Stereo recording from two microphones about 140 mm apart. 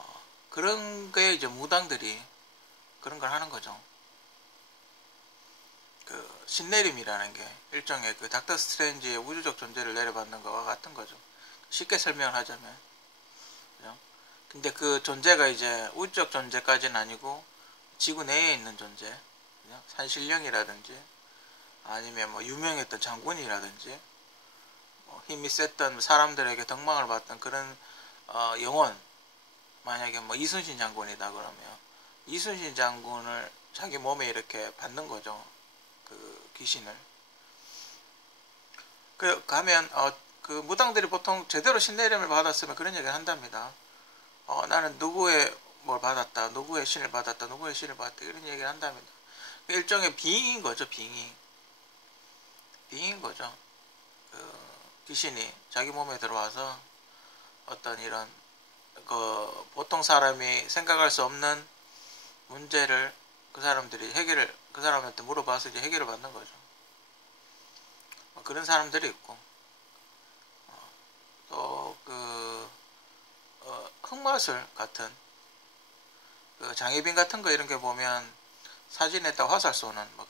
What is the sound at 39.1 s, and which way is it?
Speech, 25° left (ahead or behind).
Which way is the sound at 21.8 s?
30° left (ahead or behind).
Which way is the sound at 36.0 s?
30° left (ahead or behind).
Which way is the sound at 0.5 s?
30° left (ahead or behind).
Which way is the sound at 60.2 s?
30° left (ahead or behind).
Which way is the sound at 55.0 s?
30° left (ahead or behind).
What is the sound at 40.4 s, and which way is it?
A man's voice, 25° left (ahead or behind).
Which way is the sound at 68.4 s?
30° left (ahead or behind).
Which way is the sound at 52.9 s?
30° left (ahead or behind).